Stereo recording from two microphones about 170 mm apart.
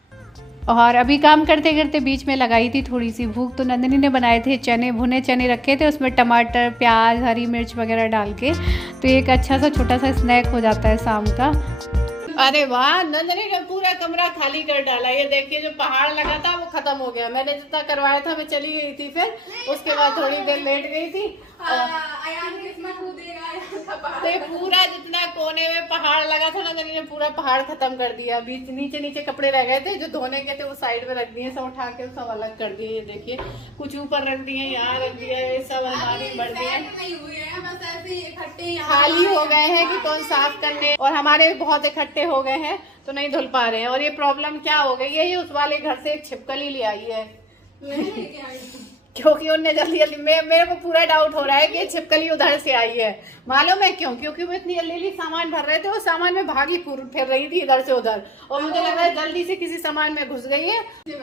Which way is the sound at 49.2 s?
15° left (ahead or behind).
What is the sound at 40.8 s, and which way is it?
A man's voice, 10° left (ahead or behind).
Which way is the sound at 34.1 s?
45° left (ahead or behind).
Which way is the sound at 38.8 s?
20° left (ahead or behind).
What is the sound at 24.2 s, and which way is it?
A woman's voice, 30° left (ahead or behind).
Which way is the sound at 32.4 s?
30° left (ahead or behind).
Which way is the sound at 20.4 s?
20° left (ahead or behind).